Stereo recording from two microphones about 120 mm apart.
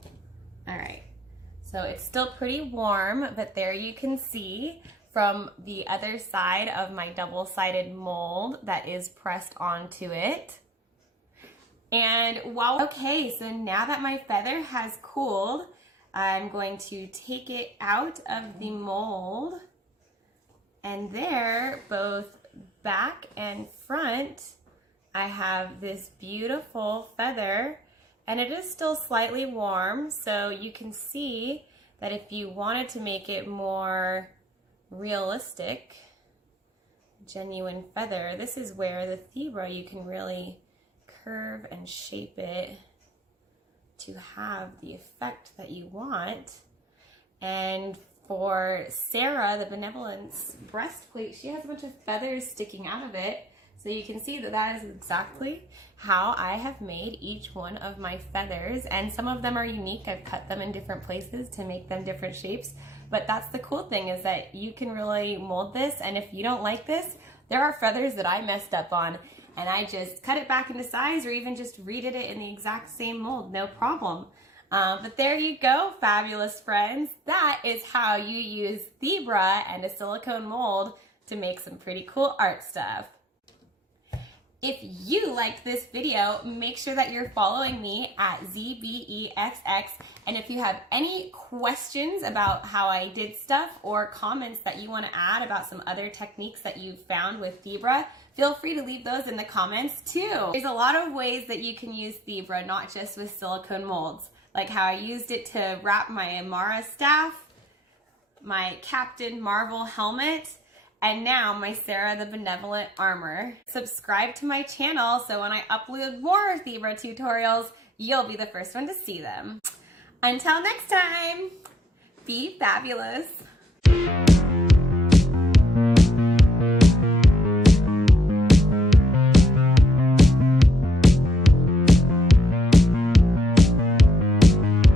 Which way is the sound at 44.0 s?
30° right (ahead or behind).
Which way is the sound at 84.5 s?
30° right (ahead or behind).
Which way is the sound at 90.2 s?
30° right (ahead or behind).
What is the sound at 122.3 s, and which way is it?
A woman's voice, 20° right (ahead or behind).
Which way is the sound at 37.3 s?
30° right (ahead or behind).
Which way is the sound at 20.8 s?
25° right (ahead or behind).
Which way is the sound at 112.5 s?
25° right (ahead or behind).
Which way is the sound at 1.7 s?
25° right (ahead or behind).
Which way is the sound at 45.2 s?
30° right (ahead or behind).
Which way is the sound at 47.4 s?
30° right (ahead or behind).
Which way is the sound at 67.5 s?
20° right (ahead or behind).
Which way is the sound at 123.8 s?
Centre (ahead or behind).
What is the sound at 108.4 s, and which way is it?
A woman's voice, 20° right (ahead or behind).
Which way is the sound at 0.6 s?
20° right (ahead or behind).